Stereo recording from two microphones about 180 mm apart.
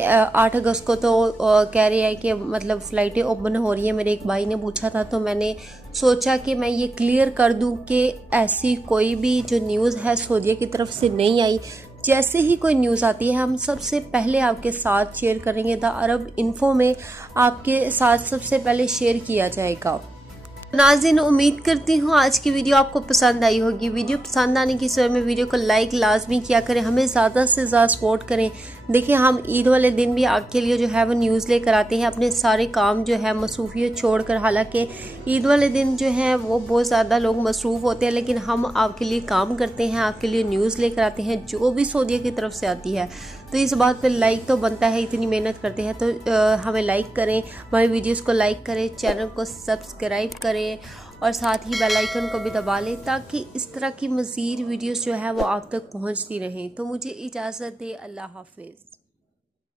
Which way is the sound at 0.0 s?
10° right (ahead or behind).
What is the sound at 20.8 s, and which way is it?
A woman's voice, centre (ahead or behind).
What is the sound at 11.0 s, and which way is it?
A woman's voice, 30° right (ahead or behind).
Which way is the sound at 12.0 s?
10° right (ahead or behind).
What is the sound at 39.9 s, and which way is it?
A woman's voice, centre (ahead or behind).